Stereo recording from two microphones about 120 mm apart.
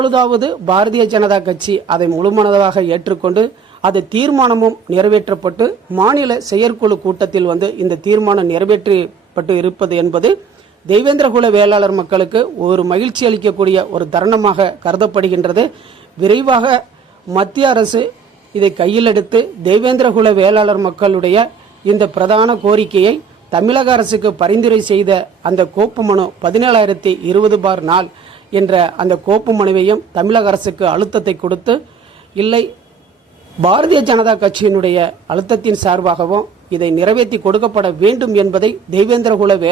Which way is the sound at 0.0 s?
40° right (ahead or behind).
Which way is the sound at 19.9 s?
40° right (ahead or behind).